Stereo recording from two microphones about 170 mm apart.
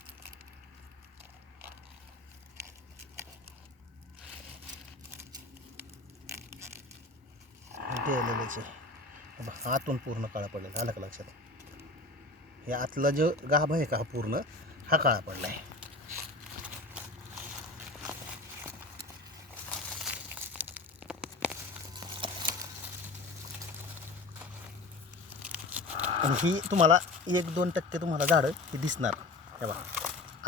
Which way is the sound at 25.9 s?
45° right (ahead or behind).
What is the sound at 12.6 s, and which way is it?
Speech, 55° right (ahead or behind).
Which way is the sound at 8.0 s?
50° right (ahead or behind).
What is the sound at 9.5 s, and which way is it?
Speech, 50° right (ahead or behind).